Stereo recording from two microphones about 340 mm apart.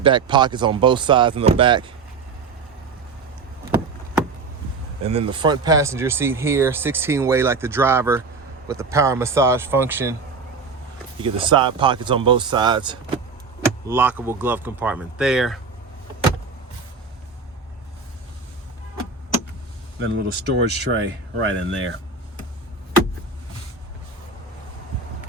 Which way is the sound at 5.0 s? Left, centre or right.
Centre.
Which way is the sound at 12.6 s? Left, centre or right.
Centre.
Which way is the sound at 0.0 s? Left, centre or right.
Centre.